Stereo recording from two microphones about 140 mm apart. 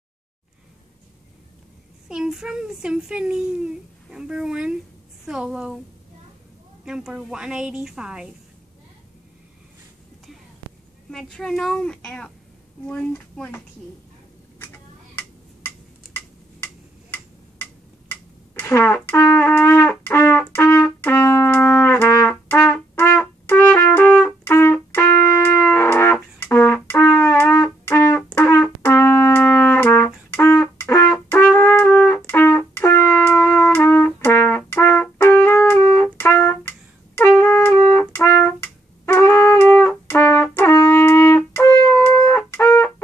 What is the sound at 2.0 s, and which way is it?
A child's voice, 5° right (ahead or behind).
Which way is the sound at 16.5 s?
15° left (ahead or behind).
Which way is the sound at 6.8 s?
5° right (ahead or behind).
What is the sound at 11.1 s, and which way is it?
A child's voice, 5° left (ahead or behind).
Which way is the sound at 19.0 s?
20° left (ahead or behind).